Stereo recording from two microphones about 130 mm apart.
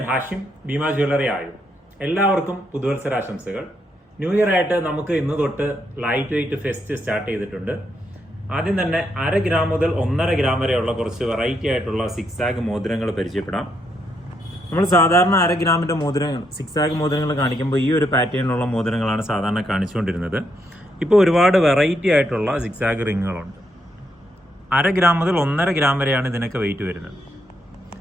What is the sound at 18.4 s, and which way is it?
Speech, 10° left (ahead or behind).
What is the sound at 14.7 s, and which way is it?
Speech, 25° left (ahead or behind).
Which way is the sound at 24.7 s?
15° right (ahead or behind).